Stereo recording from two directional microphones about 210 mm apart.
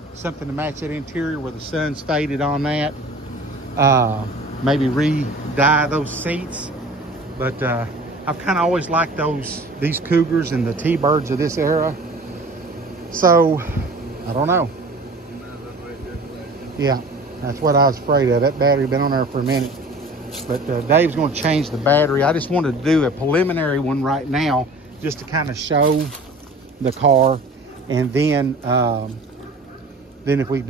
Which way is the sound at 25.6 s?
60° right (ahead or behind).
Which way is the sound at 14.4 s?
10° right (ahead or behind).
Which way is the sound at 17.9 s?
45° right (ahead or behind).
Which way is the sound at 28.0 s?
10° right (ahead or behind).